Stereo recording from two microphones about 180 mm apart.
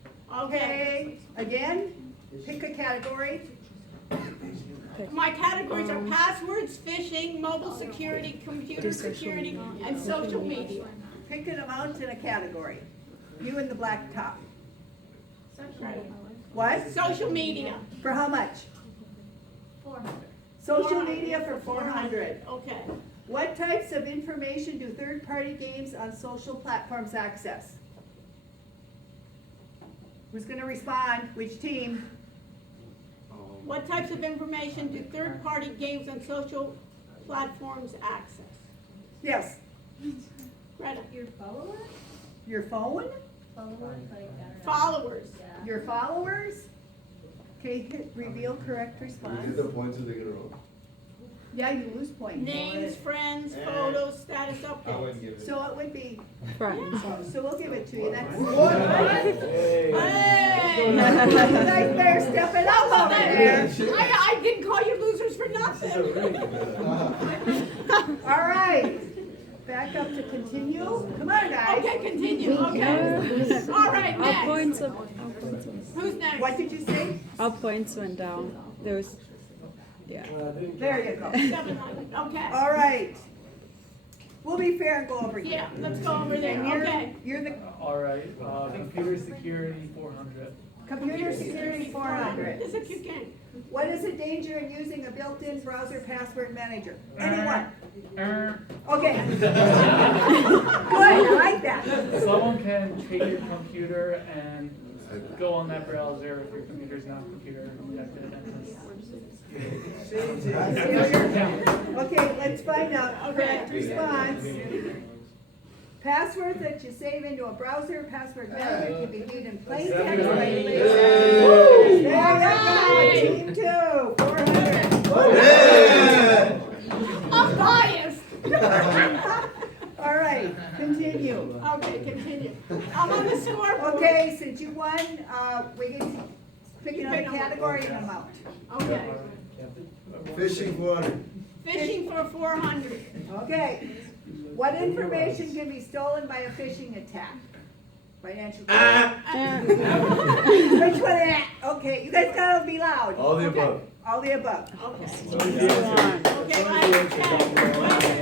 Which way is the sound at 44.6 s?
30° right (ahead or behind).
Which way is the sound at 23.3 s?
20° right (ahead or behind).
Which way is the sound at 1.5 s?
15° right (ahead or behind).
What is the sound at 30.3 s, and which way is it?
A woman's voice, 15° right (ahead or behind).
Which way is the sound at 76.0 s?
30° right (ahead or behind).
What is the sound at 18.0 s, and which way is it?
A woman's voice, 20° right (ahead or behind).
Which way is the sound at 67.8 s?
25° right (ahead or behind).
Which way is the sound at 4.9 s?
30° right (ahead or behind).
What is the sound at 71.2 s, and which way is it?
A man's voice, 15° right (ahead or behind).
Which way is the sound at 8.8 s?
25° right (ahead or behind).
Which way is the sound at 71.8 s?
30° right (ahead or behind).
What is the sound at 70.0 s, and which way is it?
A woman's voice, 20° right (ahead or behind).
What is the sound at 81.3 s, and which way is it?
A man's voice, 25° right (ahead or behind).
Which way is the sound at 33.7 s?
30° right (ahead or behind).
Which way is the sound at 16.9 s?
30° right (ahead or behind).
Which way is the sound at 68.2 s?
15° right (ahead or behind).